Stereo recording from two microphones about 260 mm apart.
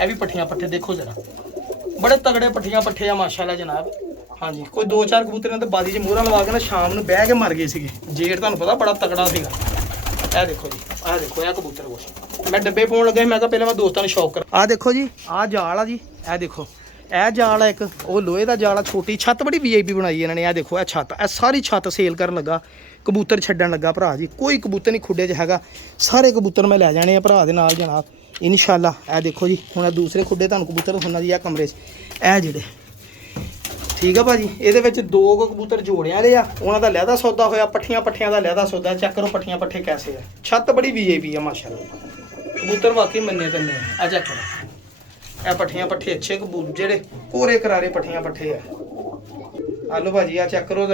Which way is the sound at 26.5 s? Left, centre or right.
Right.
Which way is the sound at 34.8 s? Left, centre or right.
Centre.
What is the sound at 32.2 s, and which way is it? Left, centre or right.
Speech, centre.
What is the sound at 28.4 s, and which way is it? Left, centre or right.
Speech, centre.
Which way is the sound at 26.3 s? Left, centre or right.
Right.